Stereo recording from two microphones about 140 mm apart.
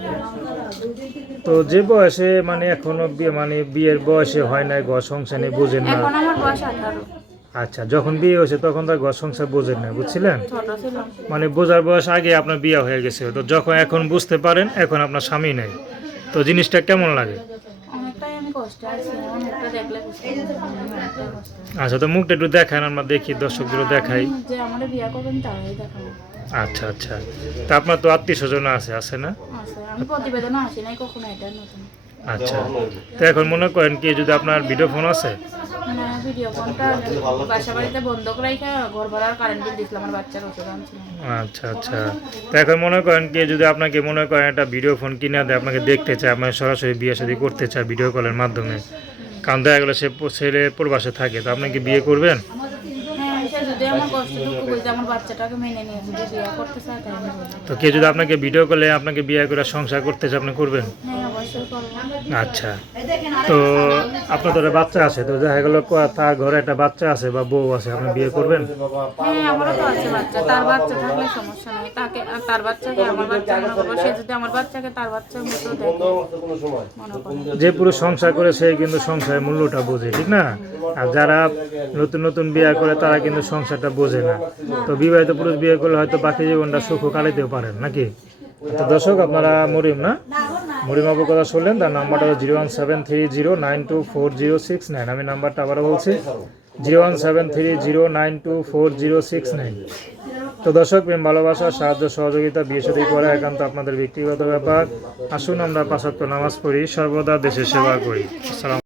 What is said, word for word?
তো যে বয়সে মানে এখনো মানে বিয়ের বয়সে হয় না, ঘর সংসারে বোঝেন না। এখন আমার বয়স আঠারো। আচ্ছা, যখন বিয়ে হয়েছে তখন তো ঘর সংসার বোঝেন না, বুঝছিলেন? মানে বোঝার বয়স আগে আপনার বিয়ে হয়ে গেছে, তো যখন এখন বুঝতে পারেন এখন আপনার স্বামী নেই, তো জিনিসটা কেমন লাগে? আচ্ছা, তো মুখটা একটু দেখান, আমরা দেখি, দর্শকদেরও দেখাই। আচ্ছা আচ্ছা, তা আপনার তো আত্মীয় স্বজন আছে আছে না? আচ্ছা, তো এখন মনে করেন কি যদি আপনার ভিডিও ফোন আছে? আচ্ছা আচ্ছা, তো এখন মনে করেন কি যদি আপনাকে মনে করেন একটা ভিডিও ফোন কিনে দেয়, আপনাকে দেখতে চায়, আপনার সরাসরি বিয়ে শাদী করতে চায় ভিডিও কলের মাধ্যমে, কারণ দেখা গেলো সে ছেলে প্রবাসে থাকে, তো আপনি কি বিয়ে করবেন? তো কে যদি আপনাকে ভিডিও কলে আপনাকে বিয়ে করে সংসার করতে চায়, আপনি করবেন? আচ্ছা, তো আপনার তো বাচ্চা আছে, তো দেখা গেল তার ঘরে একটা বাচ্চা আছে বা বউ আছে, আপনি বিয়ে করবেন? যে পুরো সংসার করে সে কিন্তু সংসারের মূল্যটা বোঝে, ঠিক না? আর যারা নতুন নতুন বিয়ে করে তারা কিন্তু সংসারটা বোঝে না। তো বিবাহিত পুরুষ বিয়ে করলে হয়তো বাকি জীবনটা সুখ কাটাইতেও পারেন নাকি? তো দর্শক, আপনারা মরিম না মরিম বাবুর কথা শুনলেন, তার নাম্বারটা হলো zero one seven three zero nine two four zero six nine. আমি নাম্বারটা আবারও বলছি, zero one seven three zero nine two four zero six nine. তো দর্শক, প্রেম ভালোবাসা সাহায্য সহযোগিতা বিয়ে শাদী করা একান্ত আপনাদের ব্যক্তিগত ব্যাপার। আসুন আমরা পাঁচ ওয়াক্ত নামাজ পড়ি, সর্বদা দেশের সেবা করি। আসসালাম।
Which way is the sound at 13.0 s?
5° right (ahead or behind).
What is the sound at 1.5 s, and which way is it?
A man's voice, 25° right (ahead or behind).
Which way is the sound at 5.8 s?
10° left (ahead or behind).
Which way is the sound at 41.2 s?
Centre (ahead or behind).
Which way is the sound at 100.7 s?
25° right (ahead or behind).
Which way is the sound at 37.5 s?
40° left (ahead or behind).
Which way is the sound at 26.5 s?
5° left (ahead or behind).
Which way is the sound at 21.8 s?
Centre (ahead or behind).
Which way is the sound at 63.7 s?
5° right (ahead or behind).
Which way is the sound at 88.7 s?
25° right (ahead or behind).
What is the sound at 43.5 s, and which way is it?
A man's voice, 10° left (ahead or behind).